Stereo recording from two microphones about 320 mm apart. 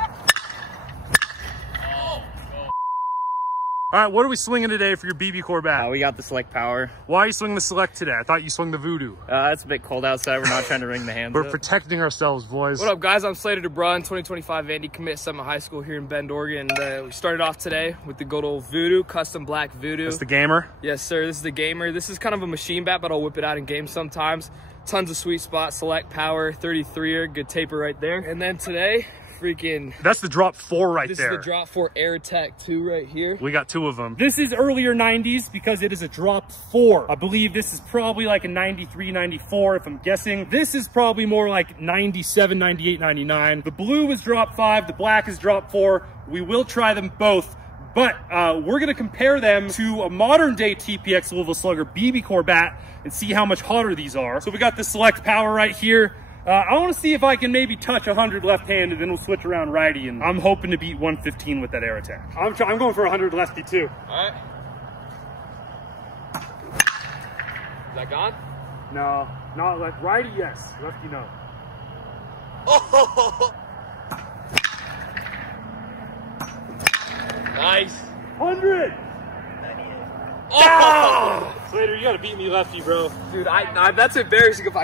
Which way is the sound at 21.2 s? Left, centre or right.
Centre.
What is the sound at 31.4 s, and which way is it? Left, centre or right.
Speech, centre.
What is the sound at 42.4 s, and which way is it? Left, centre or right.
A man's voice, centre.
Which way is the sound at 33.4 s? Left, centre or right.
Centre.